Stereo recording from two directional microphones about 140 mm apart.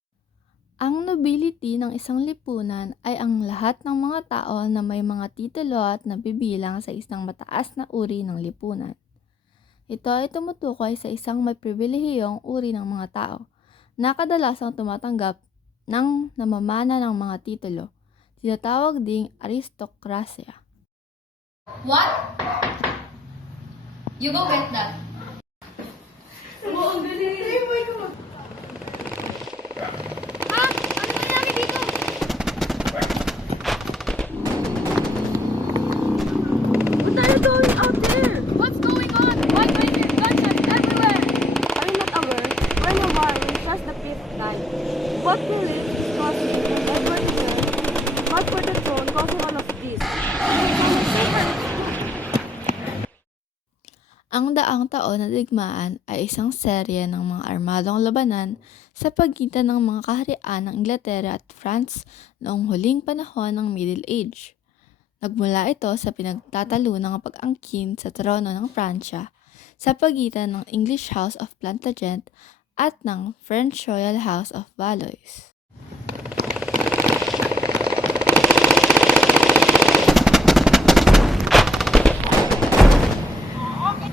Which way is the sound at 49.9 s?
Centre (ahead or behind).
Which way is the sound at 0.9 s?
45° left (ahead or behind).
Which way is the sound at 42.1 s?
5° left (ahead or behind).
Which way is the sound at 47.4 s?
10° left (ahead or behind).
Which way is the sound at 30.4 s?
15° left (ahead or behind).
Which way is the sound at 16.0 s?
30° left (ahead or behind).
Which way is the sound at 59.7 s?
50° left (ahead or behind).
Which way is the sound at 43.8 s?
Centre (ahead or behind).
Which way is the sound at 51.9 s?
10° left (ahead or behind).